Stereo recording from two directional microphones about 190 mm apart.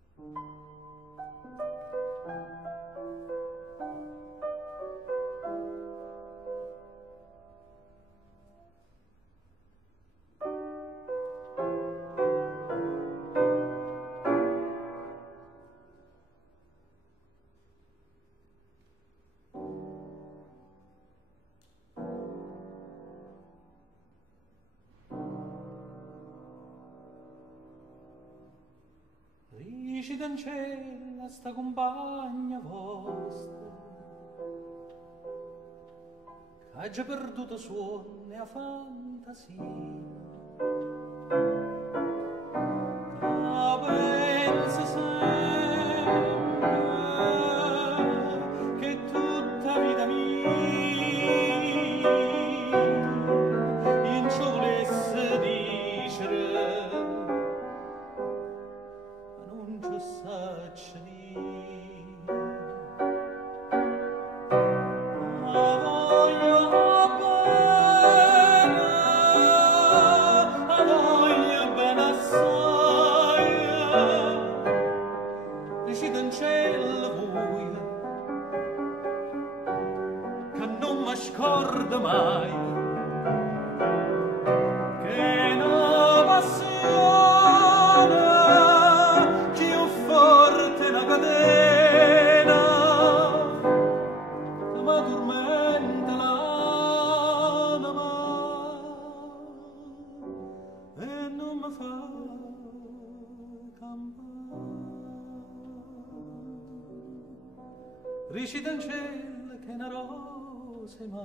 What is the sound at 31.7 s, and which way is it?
Music, centre (ahead or behind).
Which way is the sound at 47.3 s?
35° right (ahead or behind).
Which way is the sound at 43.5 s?
35° right (ahead or behind).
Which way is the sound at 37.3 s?
Centre (ahead or behind).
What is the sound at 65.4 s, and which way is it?
Music, 45° right (ahead or behind).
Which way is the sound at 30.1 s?
Centre (ahead or behind).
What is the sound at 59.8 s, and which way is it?
Music, 35° right (ahead or behind).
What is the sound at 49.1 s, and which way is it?
Music, centre (ahead or behind).